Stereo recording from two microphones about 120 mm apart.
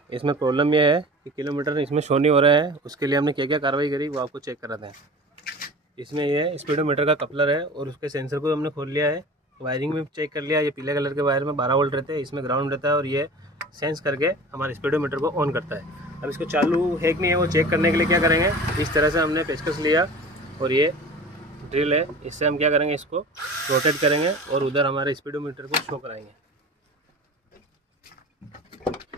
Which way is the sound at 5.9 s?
40° right (ahead or behind).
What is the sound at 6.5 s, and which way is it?
Speech, 60° right (ahead or behind).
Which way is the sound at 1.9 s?
70° right (ahead or behind).